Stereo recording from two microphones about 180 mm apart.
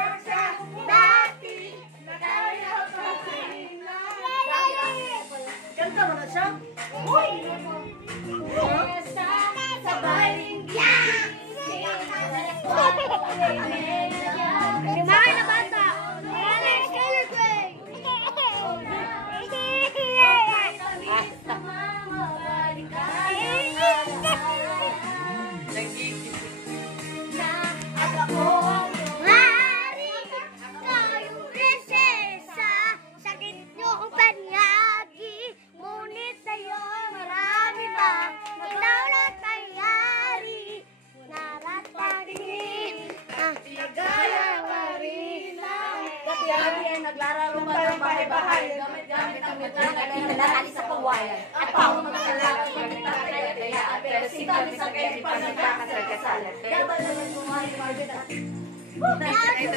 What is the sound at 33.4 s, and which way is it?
Music, 40° right (ahead or behind).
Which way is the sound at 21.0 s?
30° right (ahead or behind).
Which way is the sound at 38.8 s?
10° right (ahead or behind).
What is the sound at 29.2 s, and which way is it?
Music, 60° right (ahead or behind).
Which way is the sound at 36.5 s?
15° left (ahead or behind).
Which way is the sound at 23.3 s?
5° left (ahead or behind).